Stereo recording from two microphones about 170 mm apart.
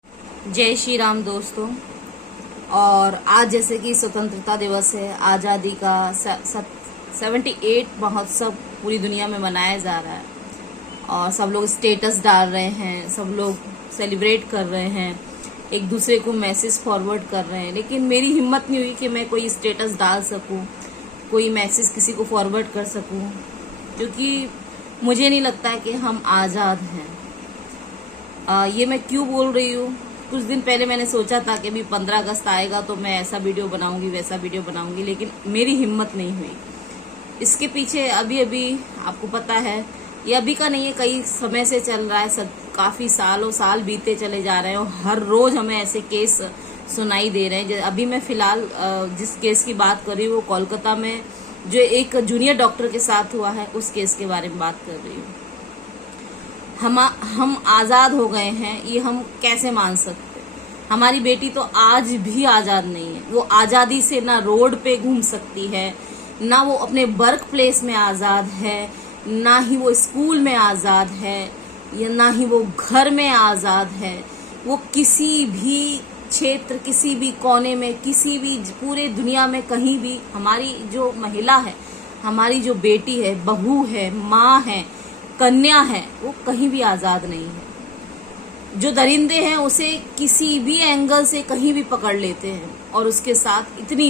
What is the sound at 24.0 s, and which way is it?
A woman's voice, 15° right (ahead or behind).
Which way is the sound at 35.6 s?
15° right (ahead or behind).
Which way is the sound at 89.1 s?
50° right (ahead or behind).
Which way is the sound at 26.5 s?
45° right (ahead or behind).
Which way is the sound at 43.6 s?
15° right (ahead or behind).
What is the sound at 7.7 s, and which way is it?
A woman's voice, 55° right (ahead or behind).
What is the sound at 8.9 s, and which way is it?
A woman's voice, 15° right (ahead or behind).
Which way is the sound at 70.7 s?
55° right (ahead or behind).